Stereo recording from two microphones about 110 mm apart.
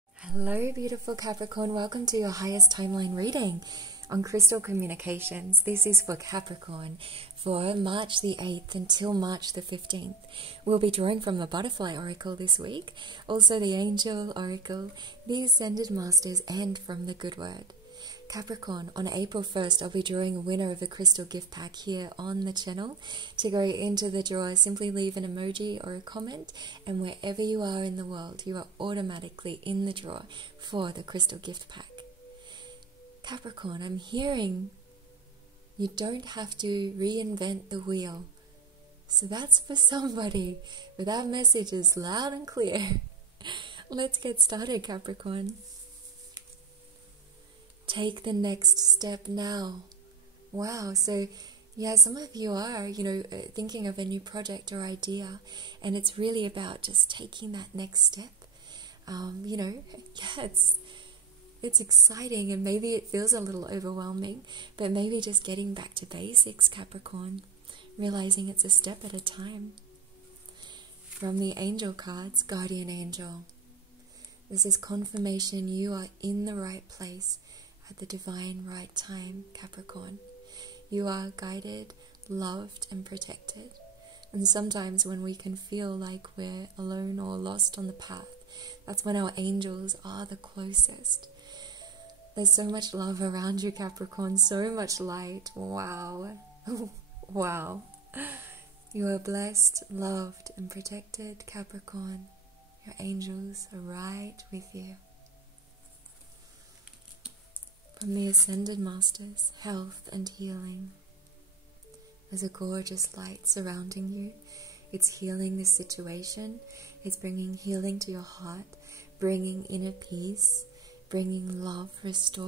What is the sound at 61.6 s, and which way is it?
A woman's voice, 40° right (ahead or behind).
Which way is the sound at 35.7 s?
40° right (ahead or behind).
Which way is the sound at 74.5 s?
35° right (ahead or behind).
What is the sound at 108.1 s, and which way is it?
A woman's voice, 35° right (ahead or behind).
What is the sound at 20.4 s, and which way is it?
Speech, 45° right (ahead or behind).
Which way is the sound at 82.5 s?
40° right (ahead or behind).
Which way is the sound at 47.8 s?
50° right (ahead or behind).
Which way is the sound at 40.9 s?
40° right (ahead or behind).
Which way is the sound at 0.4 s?
20° right (ahead or behind).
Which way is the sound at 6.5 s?
50° right (ahead or behind).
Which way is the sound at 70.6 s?
40° right (ahead or behind).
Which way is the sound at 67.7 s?
45° right (ahead or behind).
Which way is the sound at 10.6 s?
55° right (ahead or behind).